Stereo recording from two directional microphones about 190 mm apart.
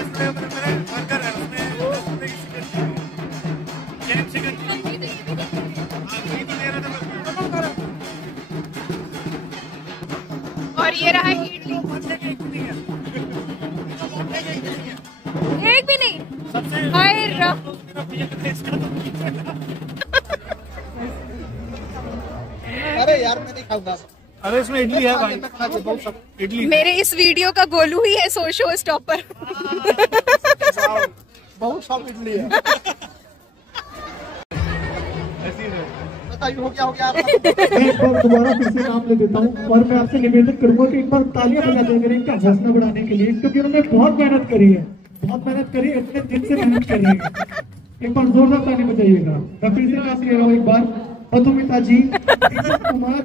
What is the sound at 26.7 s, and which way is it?
A woman's voice, centre (ahead or behind).